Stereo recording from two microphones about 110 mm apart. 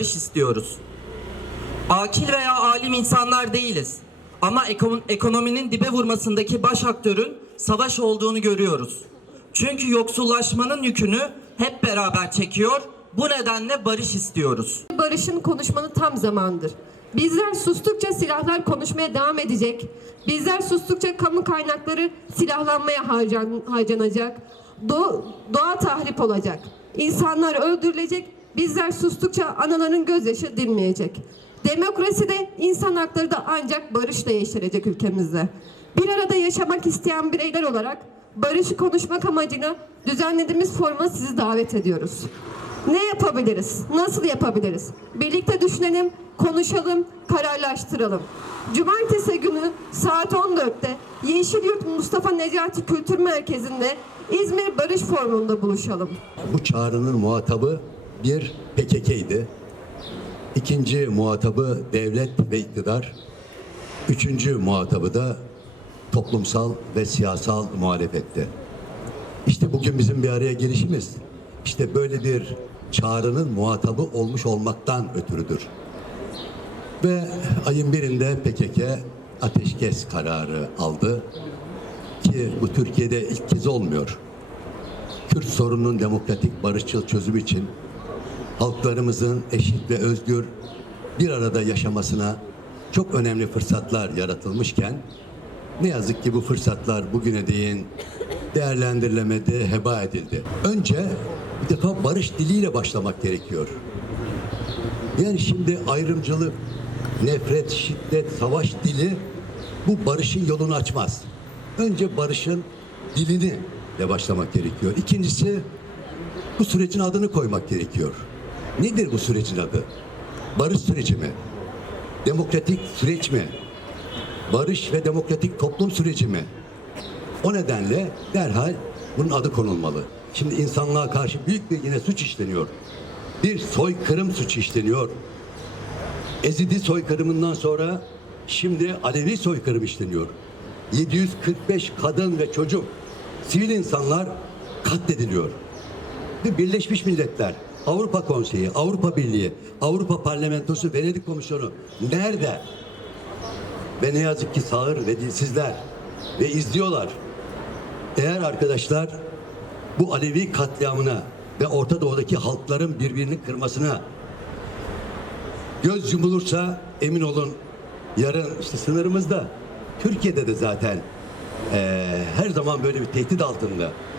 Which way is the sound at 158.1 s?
45° right (ahead or behind).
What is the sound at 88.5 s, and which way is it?
A man's voice, 40° right (ahead or behind).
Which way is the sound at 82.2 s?
45° right (ahead or behind).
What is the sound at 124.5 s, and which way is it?
A man's voice, 45° right (ahead or behind).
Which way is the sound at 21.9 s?
30° right (ahead or behind).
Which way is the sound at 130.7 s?
40° right (ahead or behind).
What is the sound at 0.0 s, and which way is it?
A man's voice, 20° right (ahead or behind).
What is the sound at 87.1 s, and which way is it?
A man's voice, 40° right (ahead or behind).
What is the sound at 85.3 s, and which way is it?
A man's voice, 40° right (ahead or behind).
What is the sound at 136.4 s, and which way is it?
A man's voice, 40° right (ahead or behind).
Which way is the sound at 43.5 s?
30° right (ahead or behind).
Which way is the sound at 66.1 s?
40° right (ahead or behind).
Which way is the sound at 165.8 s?
45° right (ahead or behind).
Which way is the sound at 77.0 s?
45° right (ahead or behind).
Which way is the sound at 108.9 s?
40° right (ahead or behind).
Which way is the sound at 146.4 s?
40° right (ahead or behind).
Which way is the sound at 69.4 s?
40° right (ahead or behind).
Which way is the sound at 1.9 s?
20° right (ahead or behind).